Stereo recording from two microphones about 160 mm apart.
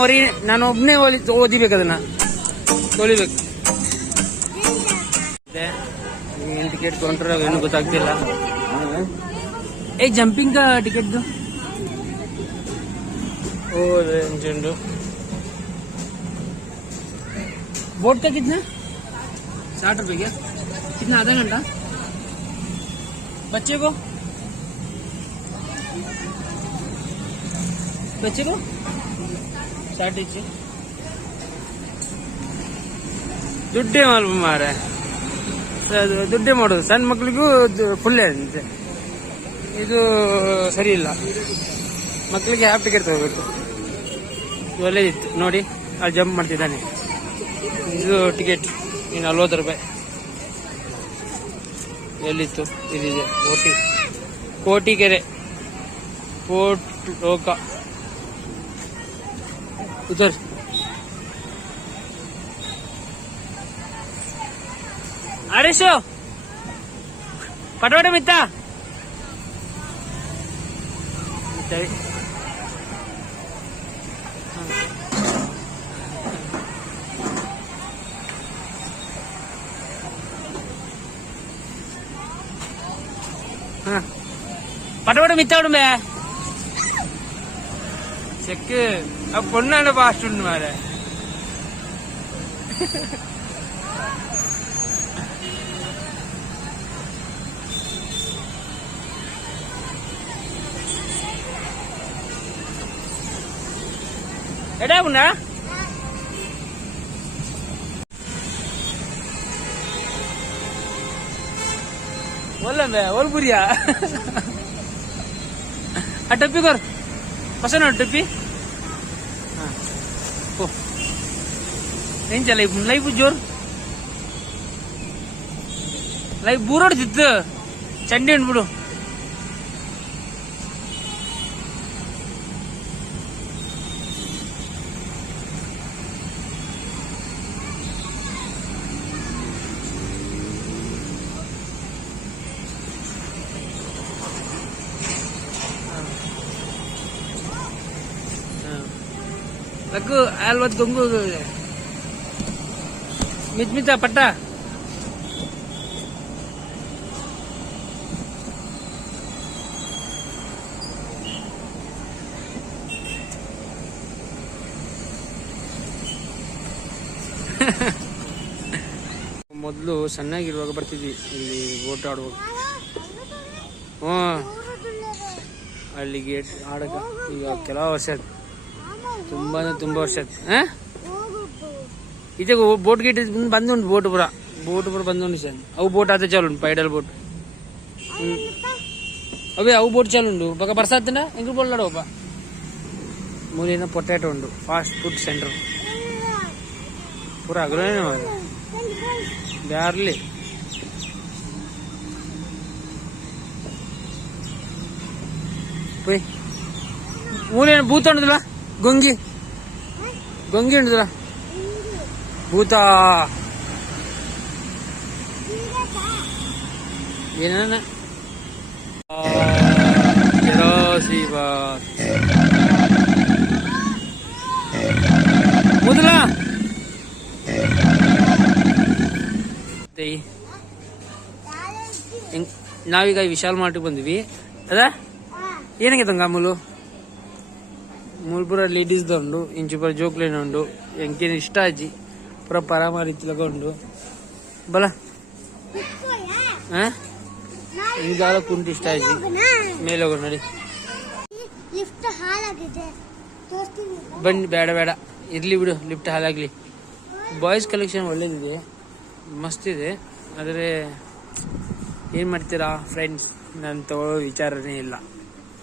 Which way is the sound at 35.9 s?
15° left (ahead or behind).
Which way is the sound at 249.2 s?
90° left.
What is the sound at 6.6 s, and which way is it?
Speech, 20° left (ahead or behind).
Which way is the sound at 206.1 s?
15° left (ahead or behind).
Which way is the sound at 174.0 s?
5° left (ahead or behind).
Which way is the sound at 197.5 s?
10° left (ahead or behind).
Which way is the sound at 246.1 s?
40° left (ahead or behind).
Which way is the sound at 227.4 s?
Centre (ahead or behind).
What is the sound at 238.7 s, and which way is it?
A man's voice, 40° left (ahead or behind).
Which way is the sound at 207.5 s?
10° left (ahead or behind).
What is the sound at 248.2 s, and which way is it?
Speech, 30° right (ahead or behind).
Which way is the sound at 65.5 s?
10° left (ahead or behind).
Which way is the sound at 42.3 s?
25° left (ahead or behind).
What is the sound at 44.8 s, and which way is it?
Speech, centre (ahead or behind).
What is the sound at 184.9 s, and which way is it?
Speech, 30° left (ahead or behind).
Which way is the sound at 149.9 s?
Centre (ahead or behind).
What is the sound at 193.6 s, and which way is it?
Speech, 30° left (ahead or behind).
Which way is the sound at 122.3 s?
5° left (ahead or behind).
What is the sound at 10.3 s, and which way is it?
Speech, 15° left (ahead or behind).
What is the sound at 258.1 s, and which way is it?
Speech, 30° left (ahead or behind).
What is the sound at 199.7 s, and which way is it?
Speech, 15° left (ahead or behind).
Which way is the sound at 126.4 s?
Centre (ahead or behind).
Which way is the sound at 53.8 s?
85° left.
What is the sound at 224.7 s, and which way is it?
Roar, centre (ahead or behind).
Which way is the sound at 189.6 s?
30° left (ahead or behind).